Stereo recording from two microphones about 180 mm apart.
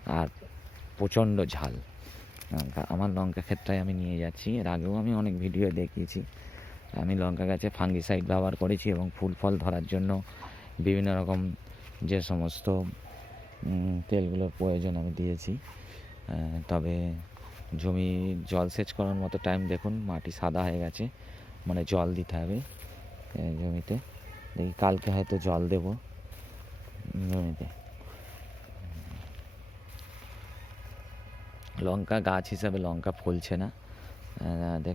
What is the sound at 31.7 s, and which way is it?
Speech, centre (ahead or behind).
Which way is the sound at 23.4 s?
20° right (ahead or behind).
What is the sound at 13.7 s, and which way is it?
Speech, 30° right (ahead or behind).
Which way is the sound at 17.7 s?
5° right (ahead or behind).